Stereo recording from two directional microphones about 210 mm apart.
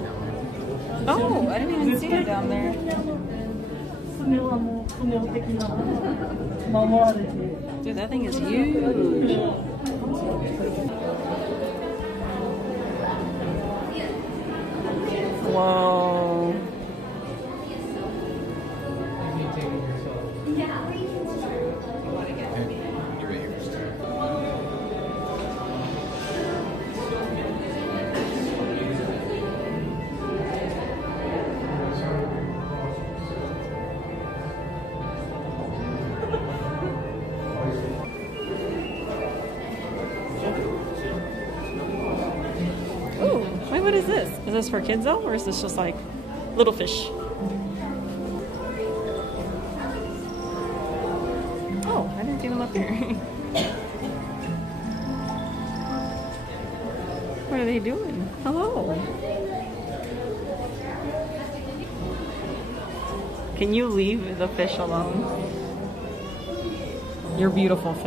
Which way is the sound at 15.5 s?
15° right (ahead or behind).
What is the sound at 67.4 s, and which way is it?
Speech, centre (ahead or behind).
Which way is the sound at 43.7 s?
25° right (ahead or behind).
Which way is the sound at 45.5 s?
25° right (ahead or behind).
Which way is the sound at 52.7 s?
Centre (ahead or behind).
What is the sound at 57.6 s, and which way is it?
Speech, centre (ahead or behind).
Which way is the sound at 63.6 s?
5° right (ahead or behind).